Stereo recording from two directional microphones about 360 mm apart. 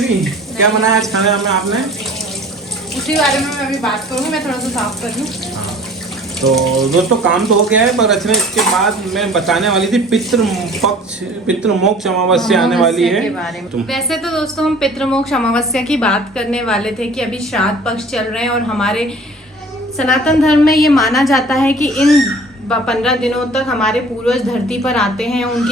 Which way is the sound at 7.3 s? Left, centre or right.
Centre.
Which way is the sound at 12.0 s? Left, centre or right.
Centre.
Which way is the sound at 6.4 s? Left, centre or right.
Right.